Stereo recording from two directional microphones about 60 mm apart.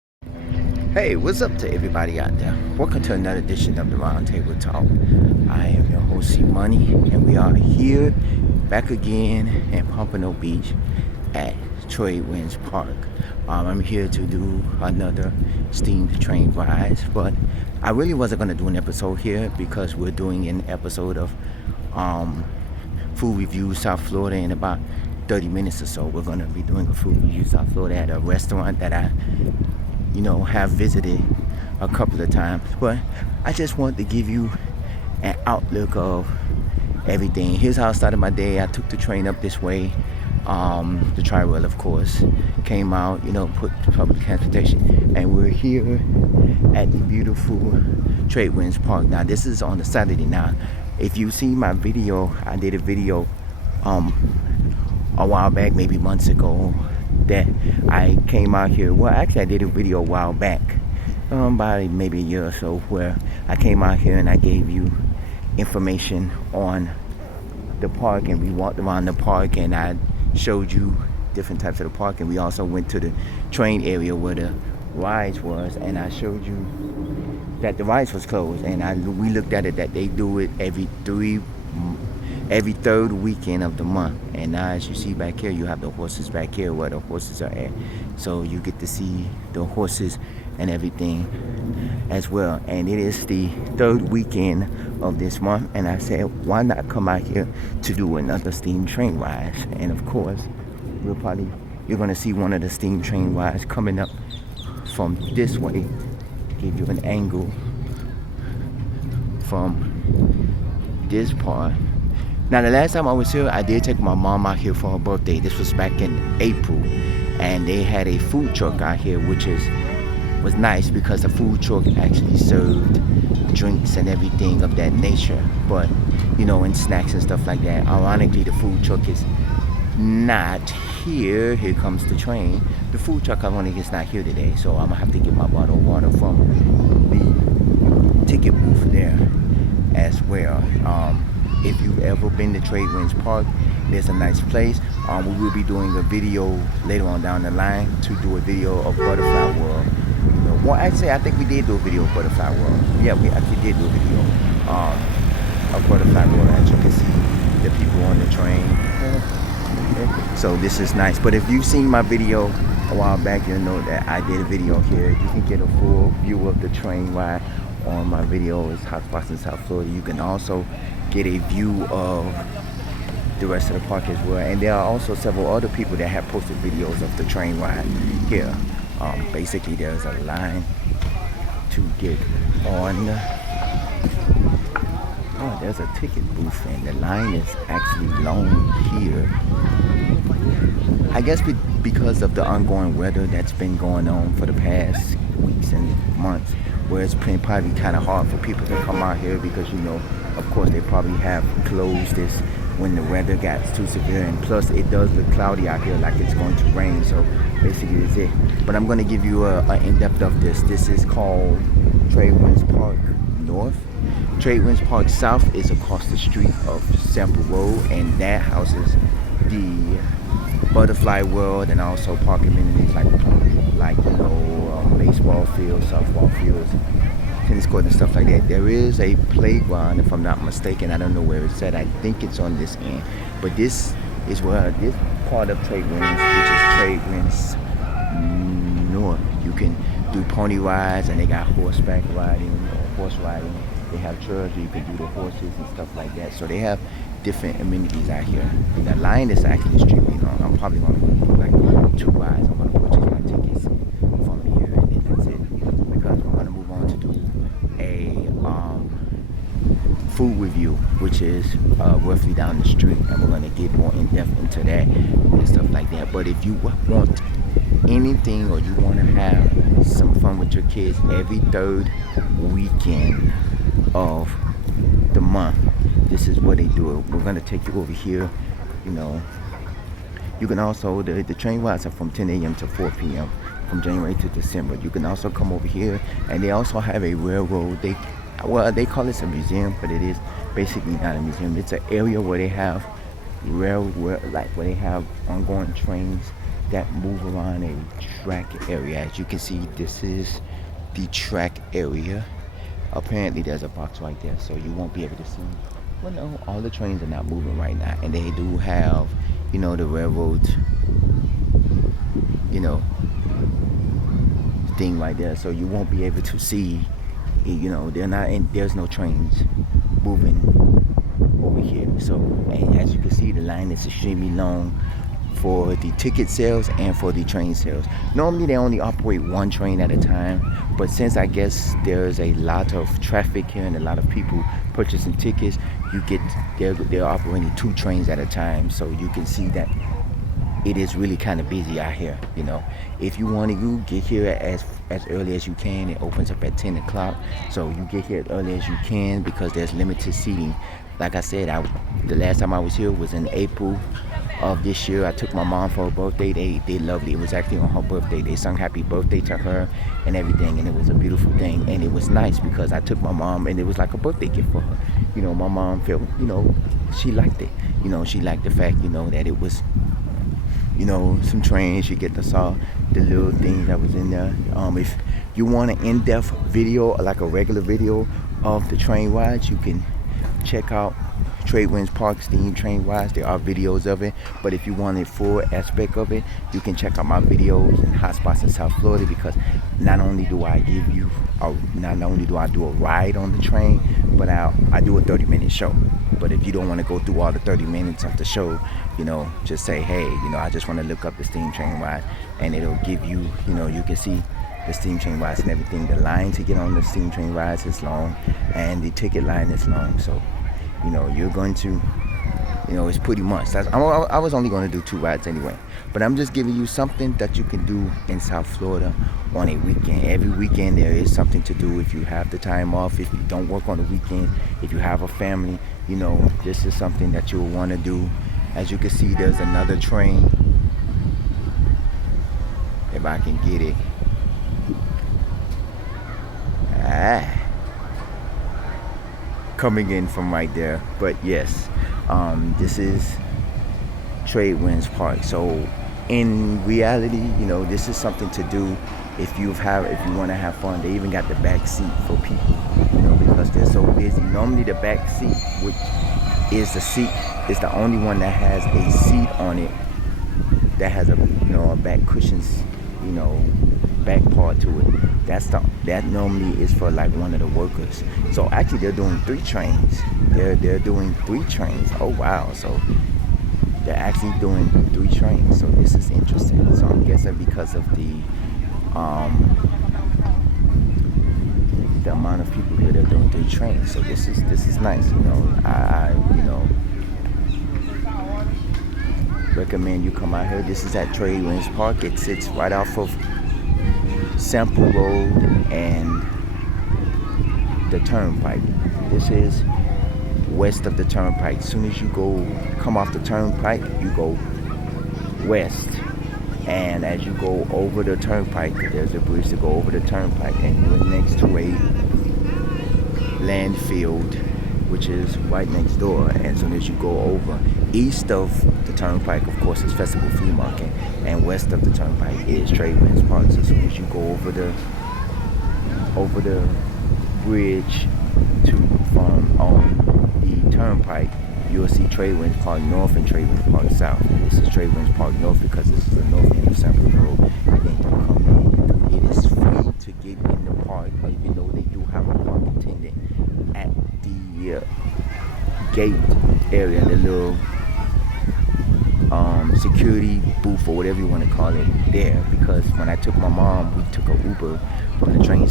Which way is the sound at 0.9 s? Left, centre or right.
Centre.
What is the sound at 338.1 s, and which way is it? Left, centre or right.
Speech, centre.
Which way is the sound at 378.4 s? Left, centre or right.
Right.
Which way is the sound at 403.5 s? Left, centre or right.
Right.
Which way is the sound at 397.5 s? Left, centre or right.
Centre.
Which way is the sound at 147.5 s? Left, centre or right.
Right.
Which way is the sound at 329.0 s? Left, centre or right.
Centre.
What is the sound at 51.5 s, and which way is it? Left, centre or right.
Speech, centre.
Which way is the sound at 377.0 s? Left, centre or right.
Right.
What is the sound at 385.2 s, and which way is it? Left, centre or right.
Speech, centre.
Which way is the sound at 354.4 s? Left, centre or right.
Centre.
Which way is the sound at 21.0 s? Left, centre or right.
Centre.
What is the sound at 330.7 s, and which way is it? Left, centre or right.
Speech, centre.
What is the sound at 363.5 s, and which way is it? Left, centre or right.
Speech, right.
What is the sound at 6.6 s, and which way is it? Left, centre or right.
Speech, centre.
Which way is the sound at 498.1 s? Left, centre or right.
Centre.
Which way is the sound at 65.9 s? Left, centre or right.
Right.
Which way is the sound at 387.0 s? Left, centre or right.
Centre.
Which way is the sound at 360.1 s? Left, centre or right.
Centre.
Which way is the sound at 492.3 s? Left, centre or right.
Centre.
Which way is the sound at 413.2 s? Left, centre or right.
Centre.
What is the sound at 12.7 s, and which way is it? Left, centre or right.
Speech, centre.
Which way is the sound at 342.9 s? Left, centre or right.
Centre.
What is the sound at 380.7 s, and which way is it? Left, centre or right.
Speech, centre.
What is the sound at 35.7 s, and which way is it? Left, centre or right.
Speech, centre.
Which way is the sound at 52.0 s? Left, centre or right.
Right.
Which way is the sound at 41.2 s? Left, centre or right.
Centre.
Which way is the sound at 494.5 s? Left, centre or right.
Centre.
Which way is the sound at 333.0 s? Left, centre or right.
Centre.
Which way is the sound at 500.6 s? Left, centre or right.
Centre.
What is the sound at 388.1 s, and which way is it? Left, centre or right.
Speech, right.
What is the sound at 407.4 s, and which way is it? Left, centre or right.
Speech, centre.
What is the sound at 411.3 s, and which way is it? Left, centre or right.
Speech, centre.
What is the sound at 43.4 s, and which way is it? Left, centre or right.
Speech, centre.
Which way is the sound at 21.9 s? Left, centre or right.
Centre.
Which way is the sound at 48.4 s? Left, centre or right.
Centre.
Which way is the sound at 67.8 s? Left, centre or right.
Right.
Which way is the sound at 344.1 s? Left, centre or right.
Centre.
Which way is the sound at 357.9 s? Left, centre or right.
Centre.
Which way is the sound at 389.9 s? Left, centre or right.
Centre.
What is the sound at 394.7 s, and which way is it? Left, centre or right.
Speech, right.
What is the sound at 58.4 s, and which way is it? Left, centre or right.
Speech, centre.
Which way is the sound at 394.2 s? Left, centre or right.
Right.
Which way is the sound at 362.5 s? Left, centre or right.
Centre.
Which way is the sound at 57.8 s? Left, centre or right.
Right.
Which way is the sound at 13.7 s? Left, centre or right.
Left.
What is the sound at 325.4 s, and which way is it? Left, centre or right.
Speech, centre.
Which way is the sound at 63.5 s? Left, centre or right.
Right.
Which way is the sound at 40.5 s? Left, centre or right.
Centre.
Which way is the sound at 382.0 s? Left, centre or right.
Centre.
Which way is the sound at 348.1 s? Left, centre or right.
Centre.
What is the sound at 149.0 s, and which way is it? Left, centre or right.
Speech, left.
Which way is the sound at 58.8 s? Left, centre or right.
Right.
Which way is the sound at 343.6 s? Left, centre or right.
Centre.